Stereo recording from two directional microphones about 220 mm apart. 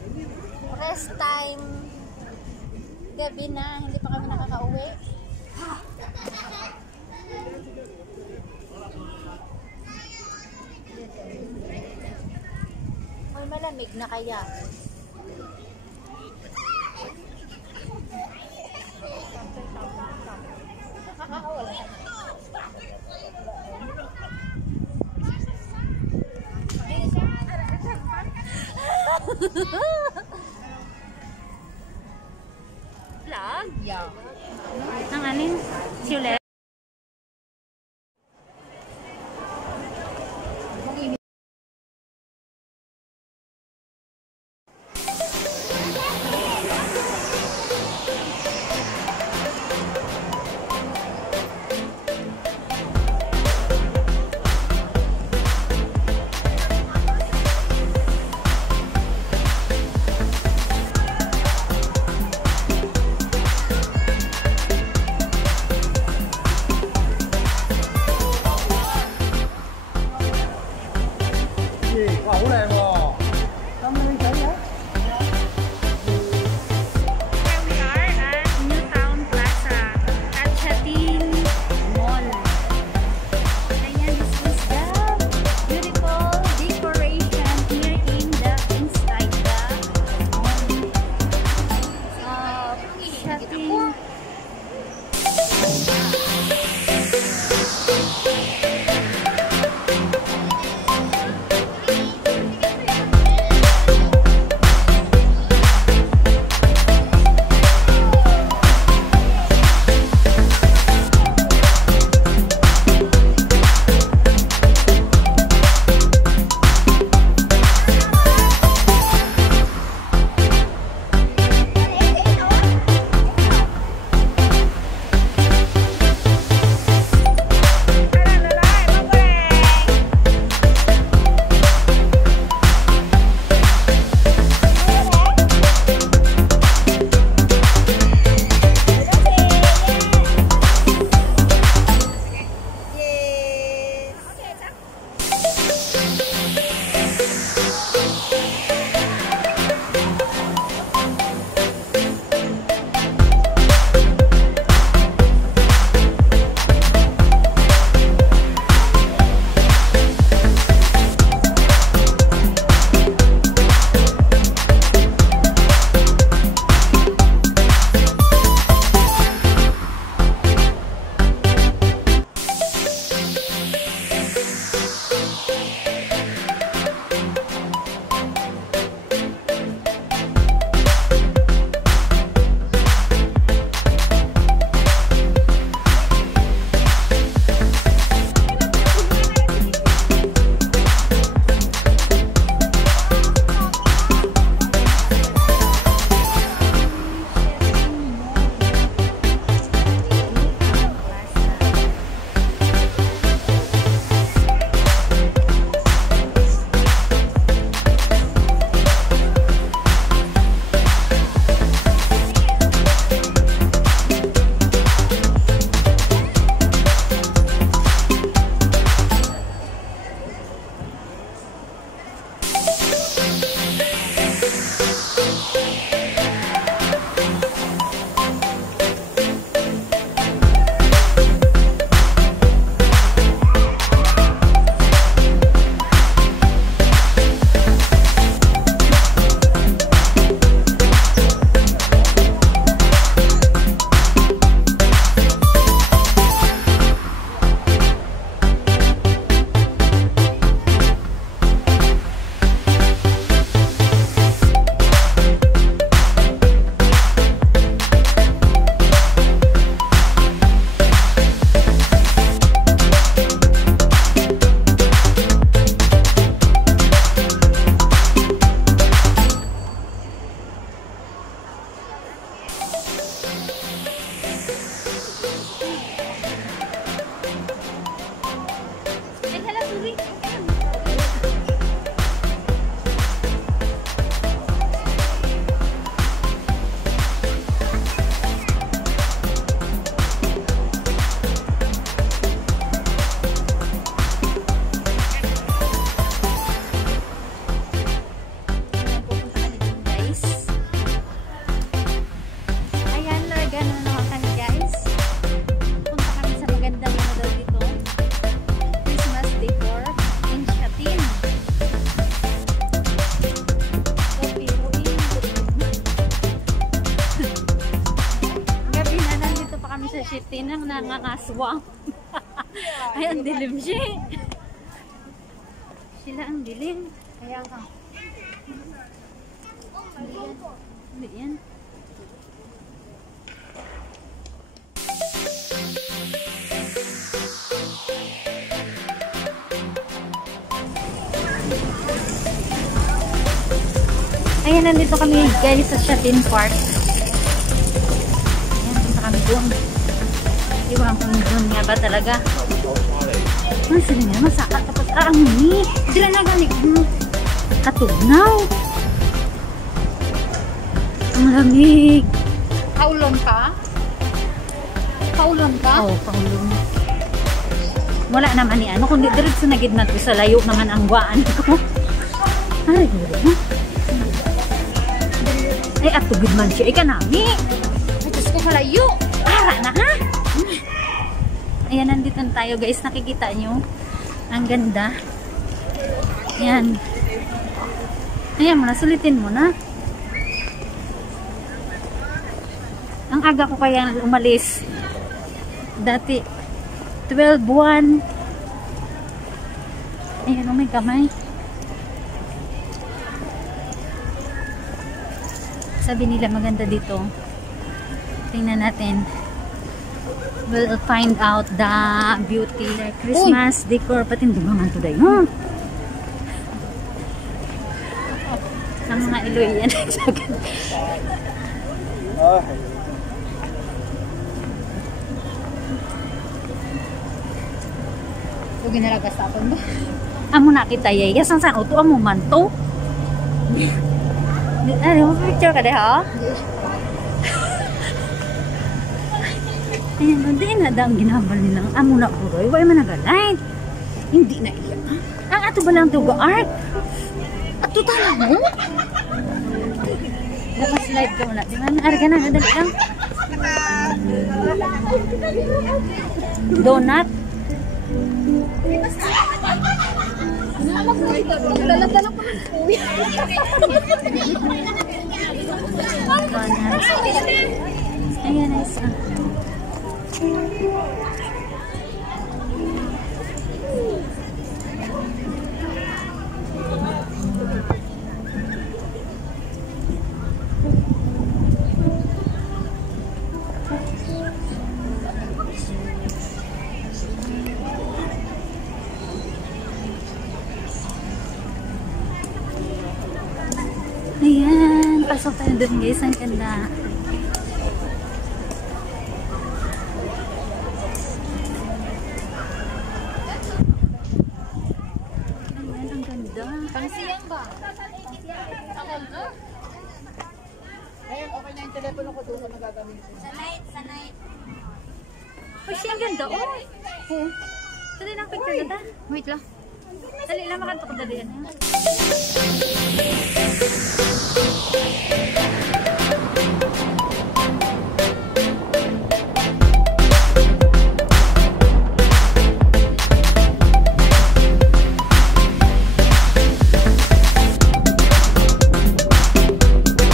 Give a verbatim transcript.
Rest time. Gabi na, hindi pa kami nakaka-uwi. Ay, malamig na kaya. Vlog? Yeah. Nang anin? Si ulit? Tinang nangangaswang. Ay, ang dilim siya. Sila ang dilim. Kaya ka. Hindi yan. Ayan, nandito kami guys sa Shatin Park. Ayan, punta kami doon. Iwan kung doon nga ba talaga. Ano sila nga? Masakat tapos. Ah, ang mini. Sila na galing. Katunaw. Ang lamig. Kaulon ka? Kaulon ka? Oo, oh, kaulon. Wala naman ni ano. Kundi diretso na gid nato sa layo naman ang waan ko. Ay, gano'n ha? Ay, at tubig man siya. Ika nami. Ay, Diyos ko malayo. Ara na ha? Ayan, nandito tayo guys. Nakikita nyo. Ang ganda. Ayan. Ayan mo na. Sulitin mo na. Ang aga ko kaya umalis. Dati. twelve one. Ayan o, may kamay. Sabi nila maganda dito. Tingnan natin. We'll find out the beauty. The Christmas Uy. decor. Patindugangan to day. Hmm. Ang mga Iloy yan. So, ginalagas tapon ba? Amo na kita yay. Yasan saan o to? Amo man to? Ano? Picture ka de ha? Ayan, hindi na daang ginambal nilang amo na buroy. Wala man nagalay. Hindi na iya. Ang ato ba lang tuga art? Ato tala mo? Dapat slide ka muna. Di man, arga na. Dali lang. Donut. Dala-dala ko ng kuya. Ayan, nice. Ayan, pasok tayo doon guys, ang ganda. Ayan, ang ganda. Pangsiyang ba? Ayan, okay na yung telepono ko doon sa magagamitin. Sa night, sa night. Oh, siya ang ganda, oh. Oo. Dali lang picture kita. Wait lang. Dali lang, makanto ko dali yan.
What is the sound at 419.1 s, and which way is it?
Speech, centre (ahead or behind).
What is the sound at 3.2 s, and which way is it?
Speech, 15° left (ahead or behind).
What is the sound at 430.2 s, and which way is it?
A woman's voice, centre (ahead or behind).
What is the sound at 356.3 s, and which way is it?
Speech, centre (ahead or behind).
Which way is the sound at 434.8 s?
5° right (ahead or behind).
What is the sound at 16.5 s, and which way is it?
Children playing, 25° right (ahead or behind).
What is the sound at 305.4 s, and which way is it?
Music, centre (ahead or behind).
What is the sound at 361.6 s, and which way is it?
Speech, centre (ahead or behind).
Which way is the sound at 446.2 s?
Centre (ahead or behind).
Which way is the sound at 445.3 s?
Centre (ahead or behind).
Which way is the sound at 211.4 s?
Centre (ahead or behind).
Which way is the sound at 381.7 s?
Centre (ahead or behind).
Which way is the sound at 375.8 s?
Centre (ahead or behind).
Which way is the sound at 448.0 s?
20° right (ahead or behind).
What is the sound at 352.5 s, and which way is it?
Music, centre (ahead or behind).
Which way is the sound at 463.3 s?
35° left (ahead or behind).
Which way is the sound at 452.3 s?
35° right (ahead or behind).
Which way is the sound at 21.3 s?
5° right (ahead or behind).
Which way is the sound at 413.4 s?
Centre (ahead or behind).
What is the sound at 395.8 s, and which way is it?
A woman's voice, 5° left (ahead or behind).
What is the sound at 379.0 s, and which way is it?
Music, centre (ahead or behind).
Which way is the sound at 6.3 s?
25° right (ahead or behind).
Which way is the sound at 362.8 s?
40° left (ahead or behind).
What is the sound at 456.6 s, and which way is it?
Speech, centre (ahead or behind).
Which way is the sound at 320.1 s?
Centre (ahead or behind).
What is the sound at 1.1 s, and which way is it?
Speech, 15° left (ahead or behind).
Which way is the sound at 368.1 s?
Centre (ahead or behind).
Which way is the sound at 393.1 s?
5° right (ahead or behind).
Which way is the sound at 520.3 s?
5° right (ahead or behind).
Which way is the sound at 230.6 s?
Centre (ahead or behind).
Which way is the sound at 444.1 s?
35° left (ahead or behind).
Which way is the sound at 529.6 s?
Centre (ahead or behind).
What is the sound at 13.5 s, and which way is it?
Speech, 15° left (ahead or behind).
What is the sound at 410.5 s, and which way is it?
Speech, centre (ahead or behind).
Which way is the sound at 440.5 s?
5° left (ahead or behind).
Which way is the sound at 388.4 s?
Centre (ahead or behind).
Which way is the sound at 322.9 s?
Centre (ahead or behind).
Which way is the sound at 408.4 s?
Centre (ahead or behind).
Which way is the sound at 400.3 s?
5° left (ahead or behind).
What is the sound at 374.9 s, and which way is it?
Music, centre (ahead or behind).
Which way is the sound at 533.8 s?
Centre (ahead or behind).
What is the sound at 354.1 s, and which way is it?
Speech, centre (ahead or behind).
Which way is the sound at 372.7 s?
5° left (ahead or behind).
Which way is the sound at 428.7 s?
40° left (ahead or behind).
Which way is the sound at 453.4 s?
Centre (ahead or behind).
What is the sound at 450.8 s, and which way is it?
Speech, centre (ahead or behind).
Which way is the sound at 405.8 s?
Centre (ahead or behind).